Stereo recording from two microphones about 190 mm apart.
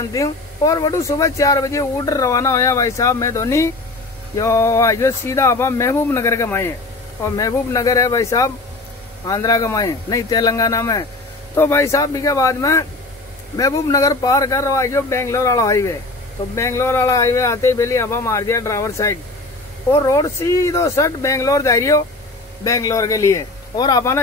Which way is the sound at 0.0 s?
15° left (ahead or behind).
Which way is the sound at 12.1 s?
15° left (ahead or behind).